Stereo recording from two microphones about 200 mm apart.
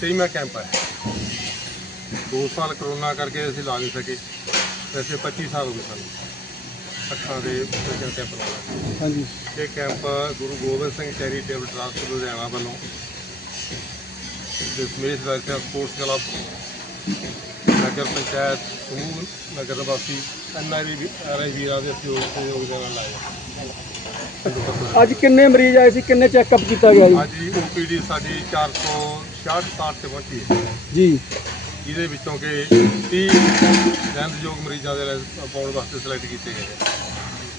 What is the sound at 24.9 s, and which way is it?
Speech, 50° left (ahead or behind).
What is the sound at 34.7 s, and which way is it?
Speech, centre (ahead or behind).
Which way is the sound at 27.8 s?
Centre (ahead or behind).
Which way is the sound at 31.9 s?
Centre (ahead or behind).